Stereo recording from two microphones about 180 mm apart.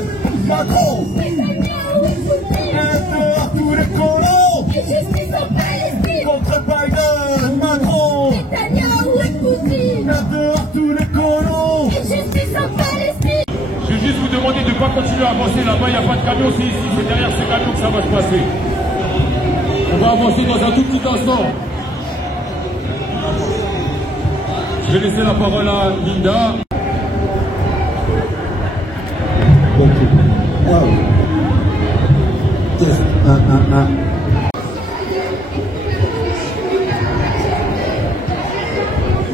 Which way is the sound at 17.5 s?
10° right (ahead or behind).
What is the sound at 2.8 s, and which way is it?
Music, 45° left (ahead or behind).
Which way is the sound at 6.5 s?
45° left (ahead or behind).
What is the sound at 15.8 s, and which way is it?
Speech, 10° right (ahead or behind).